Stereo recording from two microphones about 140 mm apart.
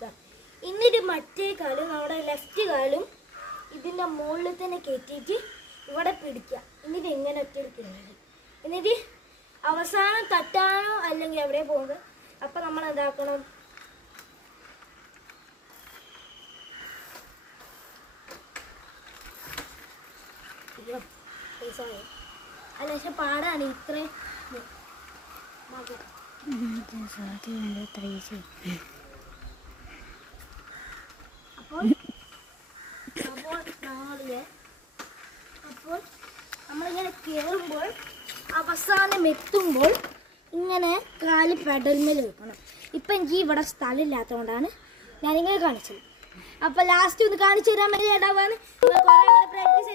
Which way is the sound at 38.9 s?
15° right (ahead or behind).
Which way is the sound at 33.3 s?
10° right (ahead or behind).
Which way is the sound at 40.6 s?
30° right (ahead or behind).